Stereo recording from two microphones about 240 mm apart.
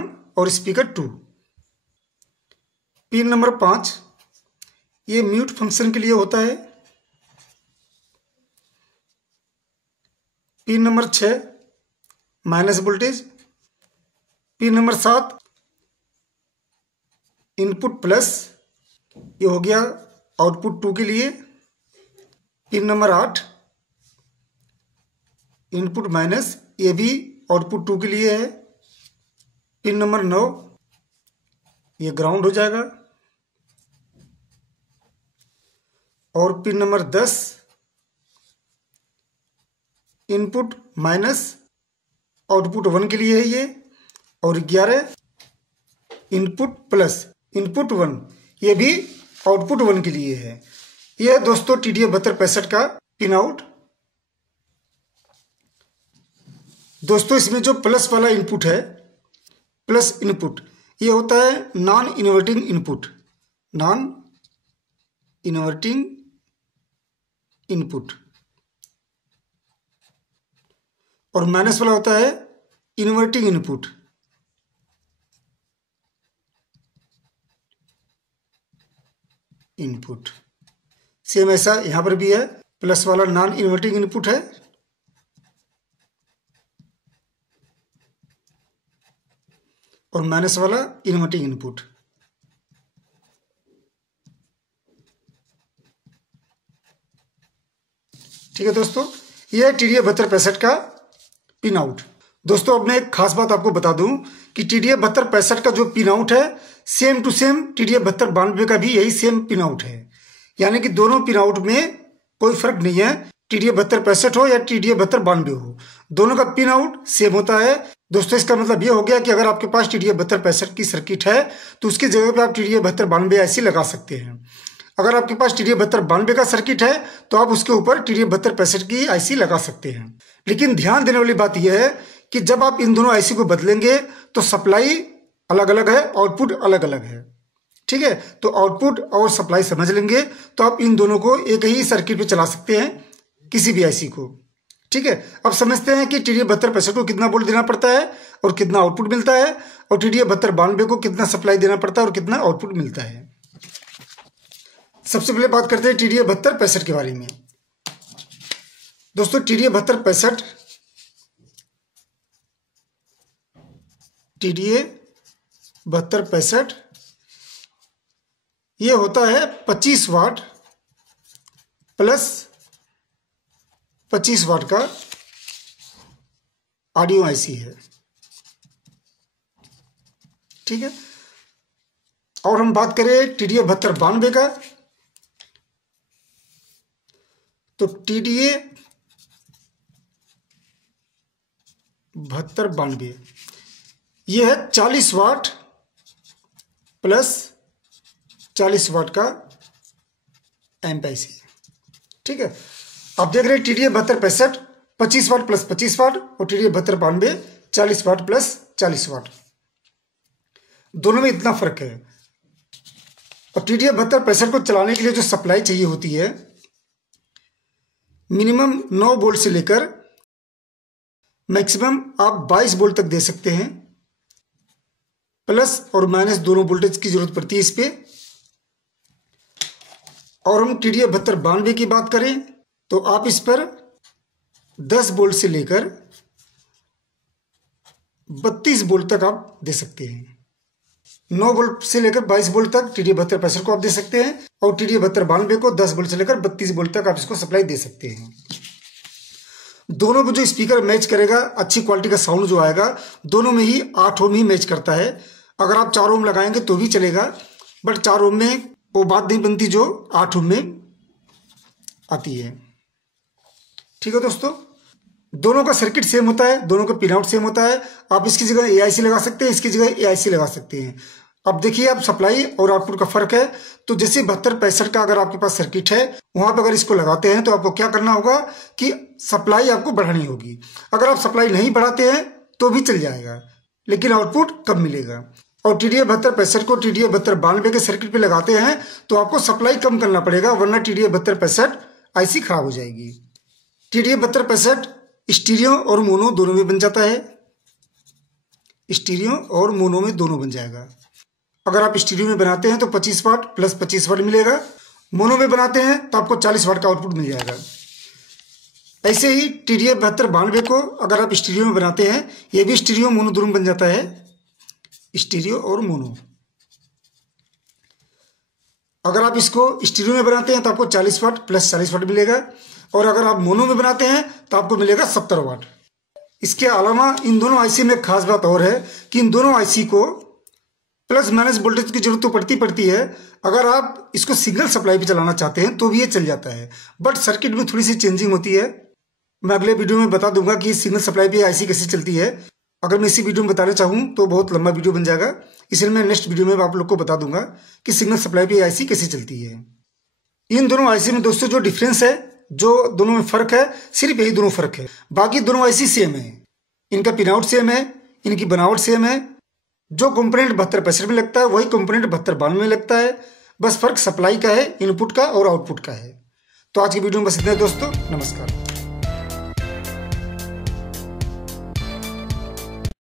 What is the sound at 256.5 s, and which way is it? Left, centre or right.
Speech, centre.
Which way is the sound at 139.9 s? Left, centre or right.
Centre.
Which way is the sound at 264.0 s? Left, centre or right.
Centre.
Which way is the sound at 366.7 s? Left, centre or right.
Centre.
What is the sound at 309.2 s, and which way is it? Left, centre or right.
Speech, centre.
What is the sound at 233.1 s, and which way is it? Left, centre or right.
Speech, left.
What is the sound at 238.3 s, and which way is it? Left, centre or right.
Speech, left.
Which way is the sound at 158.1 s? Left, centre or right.
Left.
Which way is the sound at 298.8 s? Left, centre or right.
Centre.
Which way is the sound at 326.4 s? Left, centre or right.
Centre.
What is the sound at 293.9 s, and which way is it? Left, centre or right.
A woman's voice, centre.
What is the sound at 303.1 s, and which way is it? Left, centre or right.
Speech, centre.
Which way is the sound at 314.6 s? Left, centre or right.
Left.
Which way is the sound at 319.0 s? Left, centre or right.
Centre.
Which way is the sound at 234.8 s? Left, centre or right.
Left.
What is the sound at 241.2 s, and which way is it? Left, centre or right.
Speech, centre.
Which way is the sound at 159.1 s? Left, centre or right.
Centre.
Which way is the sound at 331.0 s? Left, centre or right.
Centre.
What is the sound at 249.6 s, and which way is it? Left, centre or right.
Speech, centre.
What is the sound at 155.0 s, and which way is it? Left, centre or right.
Speech, centre.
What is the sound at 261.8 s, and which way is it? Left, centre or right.
Speech, left.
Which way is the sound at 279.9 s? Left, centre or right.
Centre.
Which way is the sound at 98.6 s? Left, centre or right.
Centre.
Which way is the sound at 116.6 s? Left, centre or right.
Centre.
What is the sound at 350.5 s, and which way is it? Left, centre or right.
Speech, centre.